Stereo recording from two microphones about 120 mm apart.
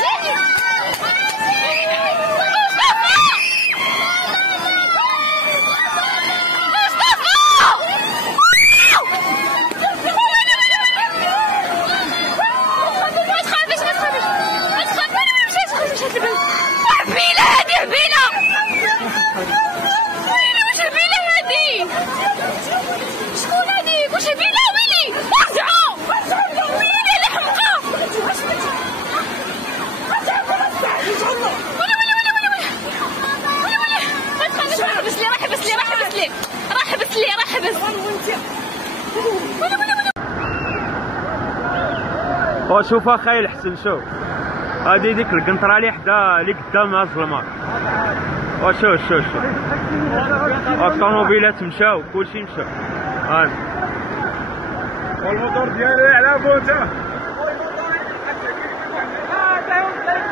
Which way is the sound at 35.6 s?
Centre (ahead or behind).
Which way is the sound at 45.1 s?
10° left (ahead or behind).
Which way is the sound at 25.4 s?
15° right (ahead or behind).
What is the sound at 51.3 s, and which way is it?
A man's voice, 65° right (ahead or behind).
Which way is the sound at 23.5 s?
20° left (ahead or behind).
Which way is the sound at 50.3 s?
5° left (ahead or behind).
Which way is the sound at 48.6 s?
Centre (ahead or behind).